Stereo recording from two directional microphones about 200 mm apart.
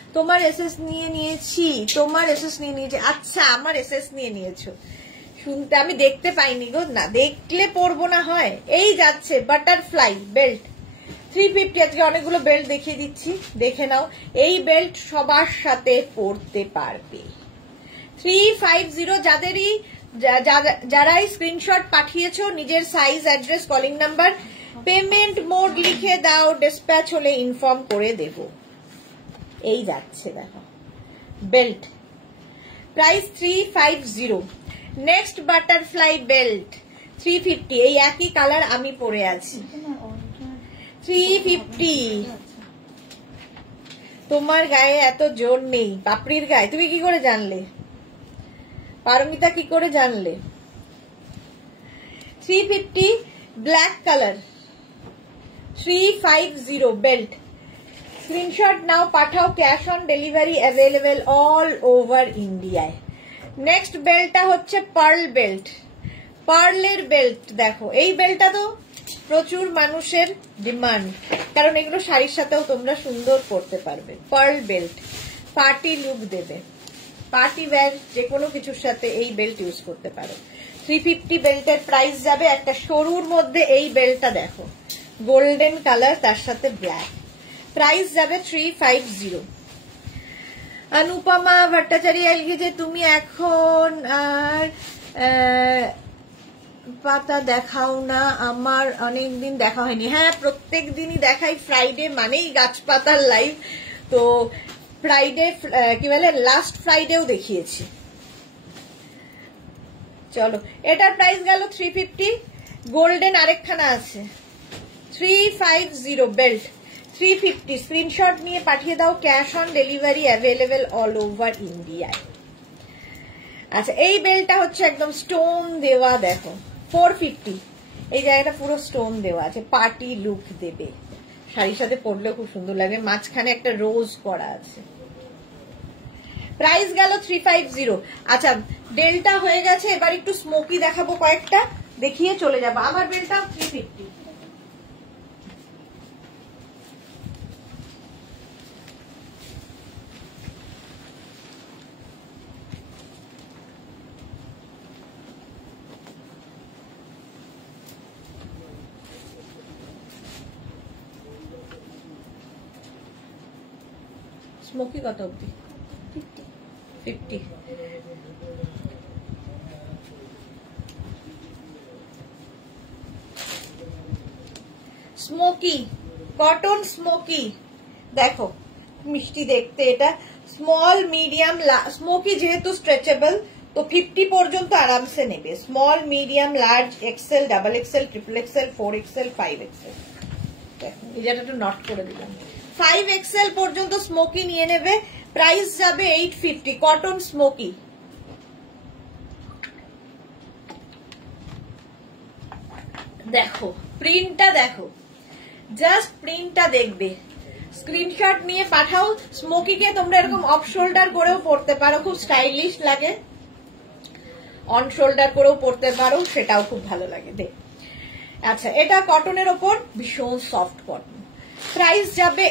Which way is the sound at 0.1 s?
20° left (ahead or behind).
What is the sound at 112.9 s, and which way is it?
A woman's voice, 20° left (ahead or behind).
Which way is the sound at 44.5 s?
20° left (ahead or behind).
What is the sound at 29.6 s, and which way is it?
Speech, 25° left (ahead or behind).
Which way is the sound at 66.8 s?
20° left (ahead or behind).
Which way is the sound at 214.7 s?
20° left (ahead or behind).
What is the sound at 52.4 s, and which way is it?
A woman's voice, 20° left (ahead or behind).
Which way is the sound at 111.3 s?
20° left (ahead or behind).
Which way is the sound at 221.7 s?
20° left (ahead or behind).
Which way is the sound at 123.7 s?
20° left (ahead or behind).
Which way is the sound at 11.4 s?
25° left (ahead or behind).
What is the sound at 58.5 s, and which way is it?
A woman's voice, 25° left (ahead or behind).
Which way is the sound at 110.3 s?
20° left (ahead or behind).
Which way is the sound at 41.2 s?
25° left (ahead or behind).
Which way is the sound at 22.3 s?
15° left (ahead or behind).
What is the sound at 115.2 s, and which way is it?
A woman's voice, 20° left (ahead or behind).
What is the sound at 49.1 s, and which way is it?
A woman's voice, 20° left (ahead or behind).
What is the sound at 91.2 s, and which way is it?
Speech, 15° left (ahead or behind).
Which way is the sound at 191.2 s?
20° left (ahead or behind).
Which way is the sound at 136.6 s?
20° left (ahead or behind).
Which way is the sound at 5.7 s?
25° left (ahead or behind).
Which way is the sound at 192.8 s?
15° left (ahead or behind).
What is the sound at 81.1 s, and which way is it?
A woman's voice, 20° left (ahead or behind).